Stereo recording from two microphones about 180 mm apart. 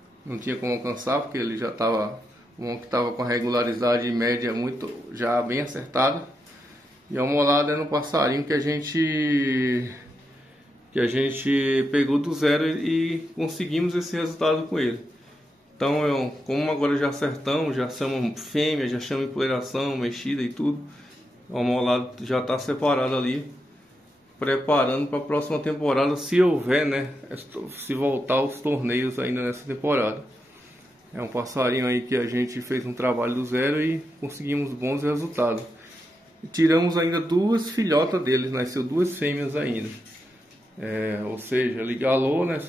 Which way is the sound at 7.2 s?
15° right (ahead or behind).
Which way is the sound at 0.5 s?
15° right (ahead or behind).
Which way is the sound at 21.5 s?
Centre (ahead or behind).